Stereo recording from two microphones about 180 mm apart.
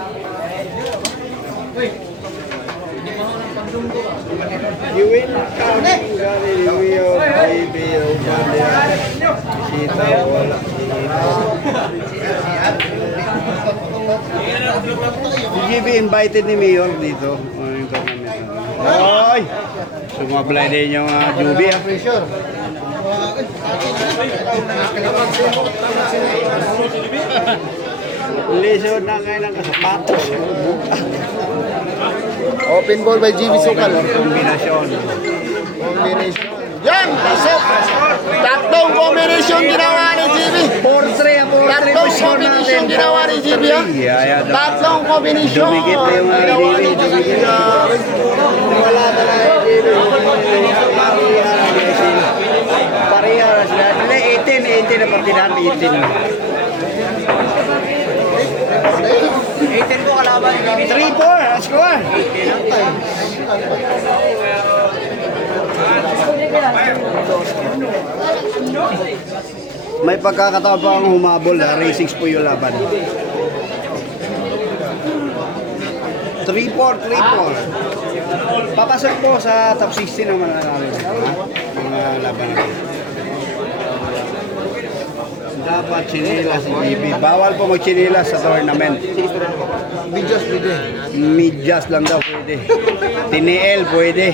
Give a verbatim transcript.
You will come dari Rio baby Romania kita wala G B invited ni Mayor dito. Oy, sumablay din yung uh, Juby ah. Lisod na ngayon ang kasapato. Open ball by G B Sokal. Combination. Combination. Yan! Pasok! Tatlong combination ginawa ni G B. four three ang four three. Tatlong combination ginawa ni G B. Tatlong combination. Dumigit na yung mga G B. Dumigit. Wala talaga yung G B. Pariya na sila. eighteen, eighteen na partidahan. eighteen. eighteen ko kalaban. three four. Let's go. May pagkakataon pa ang humabol ha. Racing po yung laban. three four, three four. Papasok po sa top sixteen ng mga mga laban natin. Dapat chinilas si G B. Bawal po mag-chinilas sa tournament. Medyas pwede. Medyas lang daw pwede. Tiniel pwede.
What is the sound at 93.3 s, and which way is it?
A man's voice, 55° left (ahead or behind).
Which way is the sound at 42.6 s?
Centre (ahead or behind).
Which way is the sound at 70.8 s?
40° left (ahead or behind).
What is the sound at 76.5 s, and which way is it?
A man's voice, 35° left (ahead or behind).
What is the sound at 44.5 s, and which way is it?
Speech, 5° left (ahead or behind).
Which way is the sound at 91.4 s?
55° left (ahead or behind).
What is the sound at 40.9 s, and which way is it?
Speech, 55° left (ahead or behind).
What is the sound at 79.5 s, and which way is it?
Speech, 60° left (ahead or behind).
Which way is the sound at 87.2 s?
50° left (ahead or behind).